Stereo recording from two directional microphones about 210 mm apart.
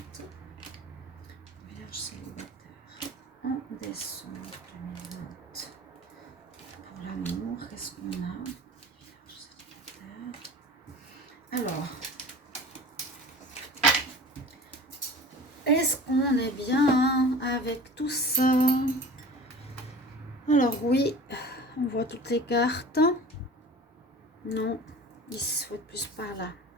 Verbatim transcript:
Vierge célibataire. On descend deux mille vingt. Pour l'amour, qu'est-ce qu'on a? Vierge célibataire. Alors, est-ce qu'on est bien avec tout ça? Alors oui, on voit toutes les cartes. Non, il faut être plus par là.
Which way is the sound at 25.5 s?
55° left (ahead or behind).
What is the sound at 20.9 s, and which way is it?
A woman's voice, 55° left (ahead or behind).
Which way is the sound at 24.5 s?
55° left (ahead or behind).